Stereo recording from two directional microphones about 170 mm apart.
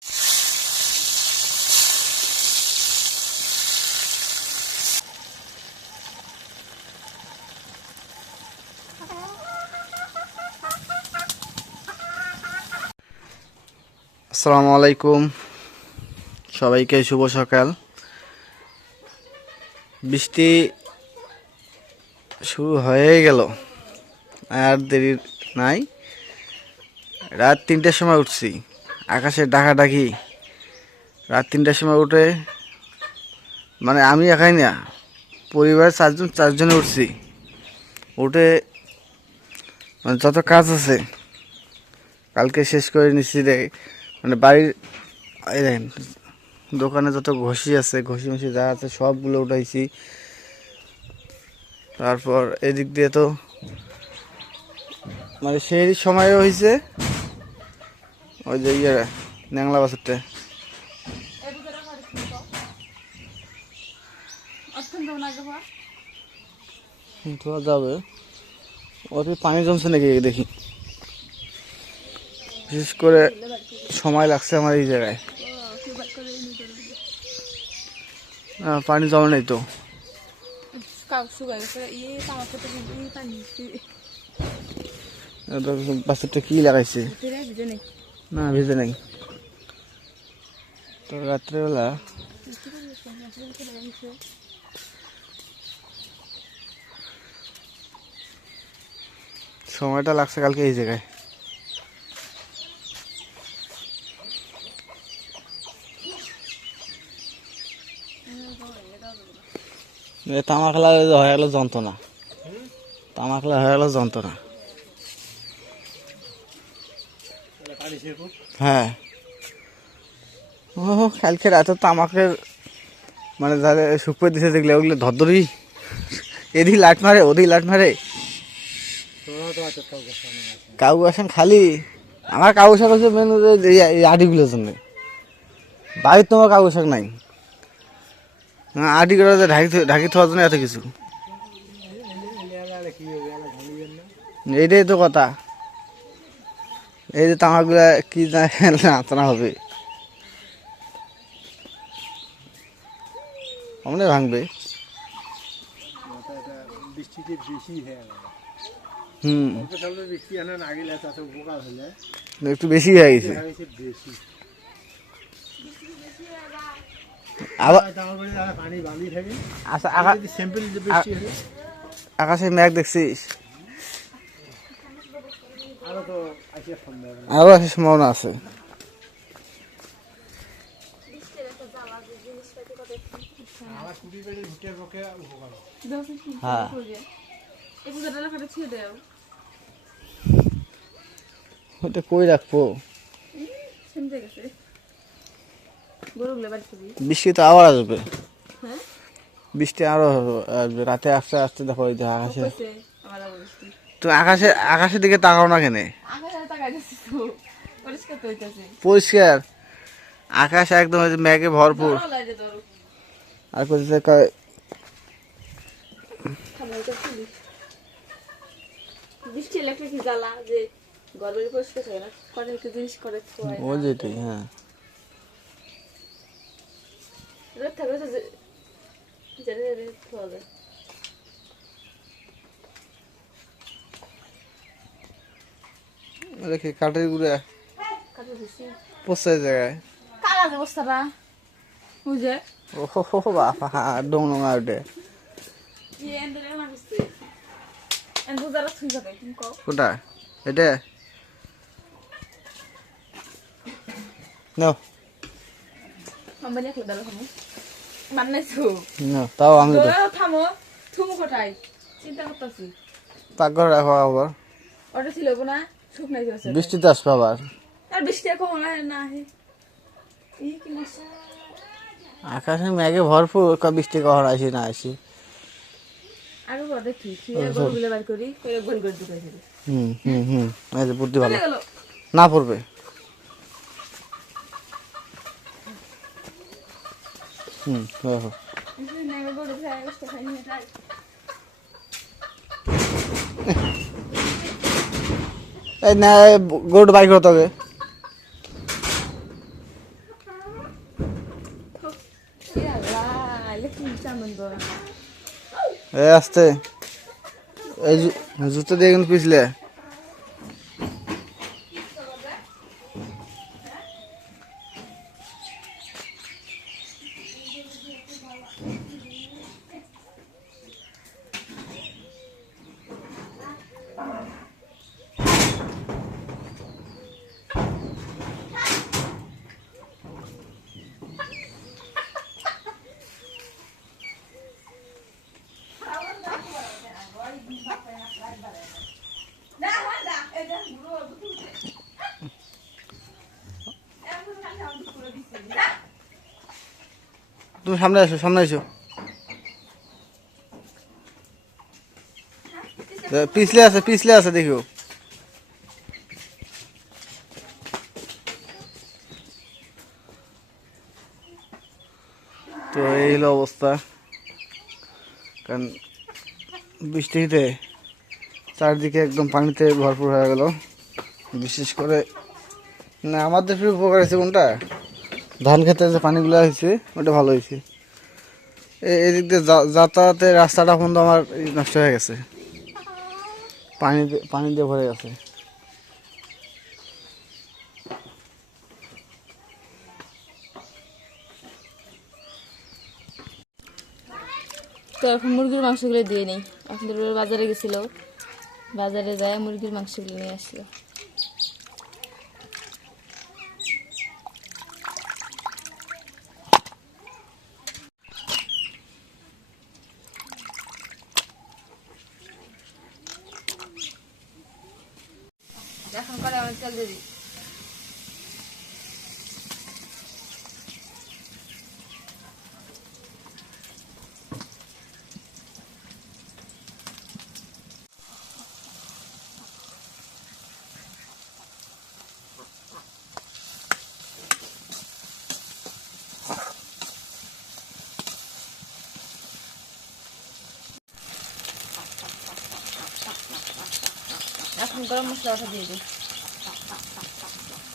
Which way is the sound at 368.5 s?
20° right (ahead or behind).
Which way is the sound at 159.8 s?
65° left (ahead or behind).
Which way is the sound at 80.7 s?
30° right (ahead or behind).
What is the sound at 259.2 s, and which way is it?
Speech, 25° right (ahead or behind).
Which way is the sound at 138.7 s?
10° right (ahead or behind).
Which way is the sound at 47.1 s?
Centre (ahead or behind).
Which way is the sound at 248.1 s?
25° right (ahead or behind).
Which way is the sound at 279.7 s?
50° right (ahead or behind).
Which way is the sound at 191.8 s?
40° right (ahead or behind).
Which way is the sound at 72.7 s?
5° right (ahead or behind).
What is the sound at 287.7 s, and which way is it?
Speech, 30° right (ahead or behind).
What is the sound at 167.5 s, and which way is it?
A man's voice, 15° left (ahead or behind).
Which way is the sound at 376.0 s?
5° right (ahead or behind).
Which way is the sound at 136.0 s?
20° right (ahead or behind).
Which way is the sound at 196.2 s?
5° left (ahead or behind).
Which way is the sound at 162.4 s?
20° right (ahead or behind).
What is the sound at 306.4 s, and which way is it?
Speech, 20° right (ahead or behind).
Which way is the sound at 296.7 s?
10° right (ahead or behind).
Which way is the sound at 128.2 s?
50° right (ahead or behind).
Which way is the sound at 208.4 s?
25° right (ahead or behind).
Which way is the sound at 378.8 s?
5° left (ahead or behind).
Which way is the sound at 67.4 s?
35° right (ahead or behind).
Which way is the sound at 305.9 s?
15° right (ahead or behind).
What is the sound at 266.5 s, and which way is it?
Speech, 30° right (ahead or behind).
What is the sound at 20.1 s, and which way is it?
Speech, 10° left (ahead or behind).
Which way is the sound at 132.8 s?
30° right (ahead or behind).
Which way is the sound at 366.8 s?
10° right (ahead or behind).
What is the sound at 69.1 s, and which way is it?
Speech, 35° right (ahead or behind).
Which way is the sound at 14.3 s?
Centre (ahead or behind).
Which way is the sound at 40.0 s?
20° right (ahead or behind).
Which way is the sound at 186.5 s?
35° right (ahead or behind).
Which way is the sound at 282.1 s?
20° right (ahead or behind).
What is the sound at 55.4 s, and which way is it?
Speech, 35° right (ahead or behind).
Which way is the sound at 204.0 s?
10° right (ahead or behind).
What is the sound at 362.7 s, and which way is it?
Speech, 10° right (ahead or behind).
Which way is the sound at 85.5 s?
25° right (ahead or behind).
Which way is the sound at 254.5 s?
20° left (ahead or behind).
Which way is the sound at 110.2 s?
35° right (ahead or behind).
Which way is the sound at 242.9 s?
10° right (ahead or behind).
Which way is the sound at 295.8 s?
25° right (ahead or behind).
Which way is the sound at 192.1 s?
55° right (ahead or behind).